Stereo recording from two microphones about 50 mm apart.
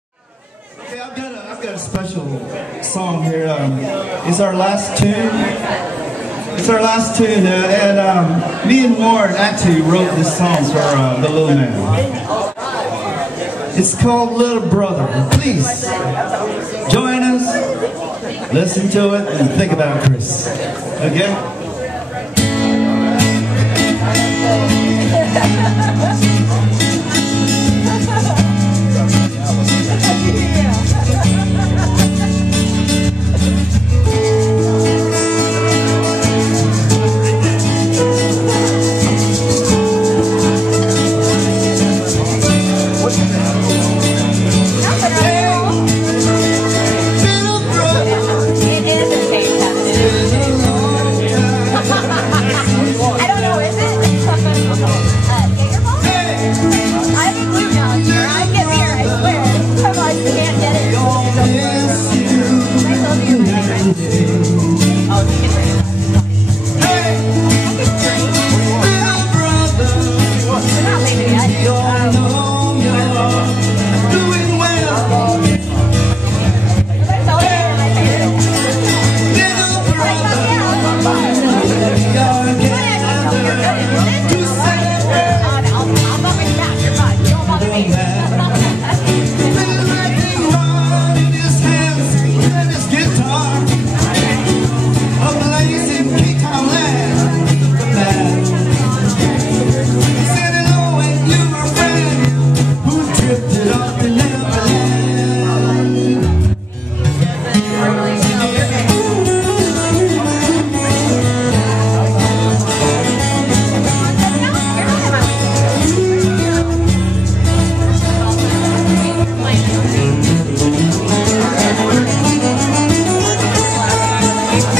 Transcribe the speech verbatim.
Okay, I've got a, I've got a special song here. Um, it's our last tune. It's our last tune, uh, and um, me and Warren actually wrote this song for uh, the little man. It's called Little Brother. Please join us, listen to it, and think about Chris. Okay?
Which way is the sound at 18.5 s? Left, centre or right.
Left.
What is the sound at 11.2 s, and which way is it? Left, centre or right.
A man's voice, centre.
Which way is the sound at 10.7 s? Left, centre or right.
Centre.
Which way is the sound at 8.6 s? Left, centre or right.
Left.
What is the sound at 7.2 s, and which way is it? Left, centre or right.
A man's voice, centre.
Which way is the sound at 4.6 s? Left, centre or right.
Left.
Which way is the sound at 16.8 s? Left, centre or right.
Left.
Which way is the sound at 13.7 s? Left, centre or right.
Left.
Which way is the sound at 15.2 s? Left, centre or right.
Left.